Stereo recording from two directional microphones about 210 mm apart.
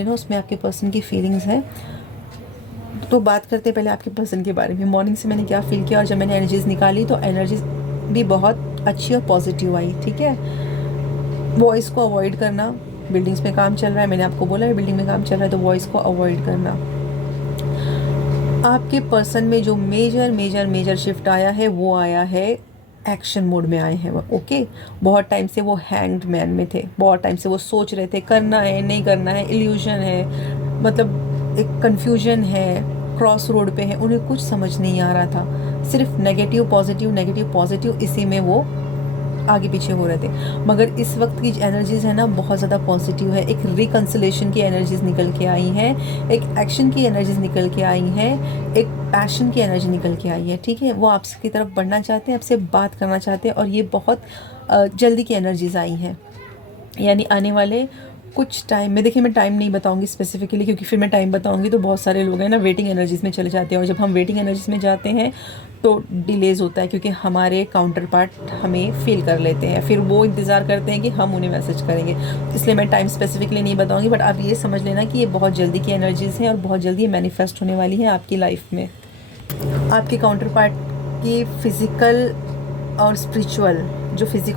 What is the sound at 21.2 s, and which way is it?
Speech, 55° left (ahead or behind).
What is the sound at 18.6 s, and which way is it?
Speech, 55° left (ahead or behind).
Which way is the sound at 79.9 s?
55° left (ahead or behind).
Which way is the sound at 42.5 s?
55° left (ahead or behind).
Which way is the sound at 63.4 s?
55° left (ahead or behind).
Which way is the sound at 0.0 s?
55° left (ahead or behind).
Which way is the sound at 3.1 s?
55° left (ahead or behind).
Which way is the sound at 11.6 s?
55° left (ahead or behind).